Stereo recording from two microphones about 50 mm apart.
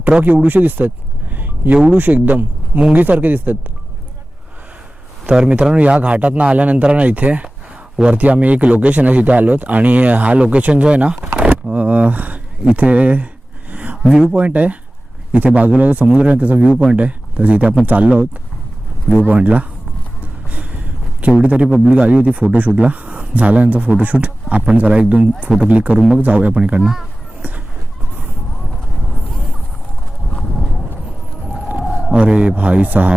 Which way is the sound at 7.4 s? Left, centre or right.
Centre.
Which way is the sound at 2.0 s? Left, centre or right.
Right.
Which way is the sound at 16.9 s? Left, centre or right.
Right.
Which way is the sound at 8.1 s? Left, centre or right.
Right.